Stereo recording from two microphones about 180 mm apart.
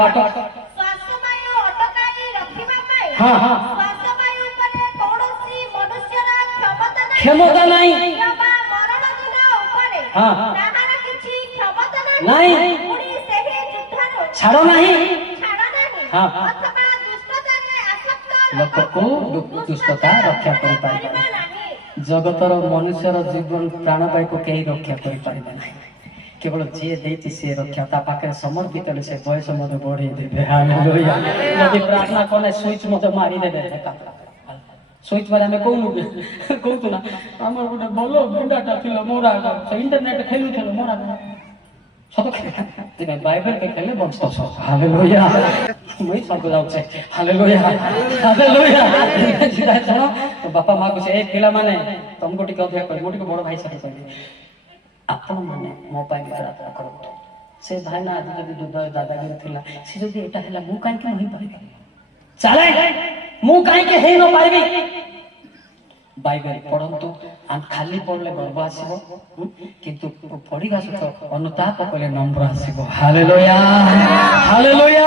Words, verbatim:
स्वास्थ्यवायु अटकाई रखिबा पई हां हां स्वास्थ्यवायु उपरे कोनोसी मनुष्यरा क्षमता नाही क्षमता नाही बा मरण दुना उपरे हां ताहार किछि क्षमता नाही नाही पुनी सेही युद्धरो छाड़ नाही छाड़ नाही हां अथवा दुष्टता रे आसक्त लोक को दुष्टता रक्षा करि पारिबा नाही जगतर मनुष्यर जीवन प्राणवायु को केही रक्षा करि पारिबा नाही केवल जे देती से रक्षा ता पाखे समर्पित से बयस मते बढ़े देबे हालेलुया यदि प्रार्थना कोने स्विच मते मारी देबे स्विच मारे हमें कोन कहू ना हमर गोटे बोलो गुंडाटा थिलो मोरा इंटरनेट खेलु थिलो मोरा सब तिने बाइबल के खेले बंचतो छ हालेलुया मैं सब जाउ छे हालेलुया हालेलुया जिदा छ तो बापा मां को से ए पिला माने तुमको टिक अध्यय कर मोटी को बड़ भाई सब कहली आपण माने मोबाइल प्रार्थना करत से भाई ना आज जदी दुदय दादागिरी थिला से जदी एटा हला मु काई के नहीं पारबी चले मु काई के हे न पारबी बाइबल पढंतु आन खाली पढले गर्व आसीबो किंतु पढिगा सहित अनुताप कले नम्र आसीबो हालेलुया हालेलुया।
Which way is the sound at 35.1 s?
30° left (ahead or behind).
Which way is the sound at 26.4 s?
35° left (ahead or behind).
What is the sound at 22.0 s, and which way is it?
A man's voice, 35° left (ahead or behind).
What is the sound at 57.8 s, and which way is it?
A man's voice, 30° left (ahead or behind).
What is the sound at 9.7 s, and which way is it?
Chuckle, 35° left (ahead or behind).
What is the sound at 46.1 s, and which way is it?
A man's voice, 30° left (ahead or behind).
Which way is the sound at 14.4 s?
35° left (ahead or behind).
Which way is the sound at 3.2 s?
35° left (ahead or behind).